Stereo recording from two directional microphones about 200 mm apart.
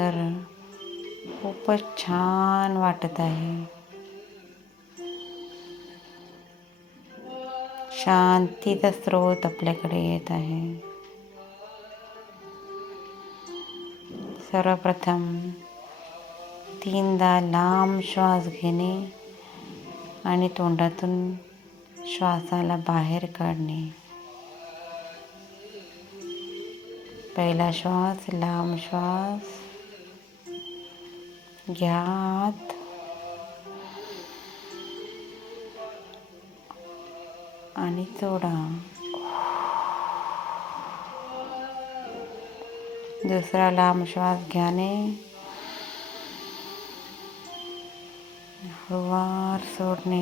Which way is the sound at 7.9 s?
5° left (ahead or behind).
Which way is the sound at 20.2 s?
5° left (ahead or behind).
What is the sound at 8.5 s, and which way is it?
A woman's voice, 5° left (ahead or behind).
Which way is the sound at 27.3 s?
5° left (ahead or behind).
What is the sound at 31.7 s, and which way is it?
A woman's voice, 5° left (ahead or behind).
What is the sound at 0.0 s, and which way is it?
Music, 5° left (ahead or behind).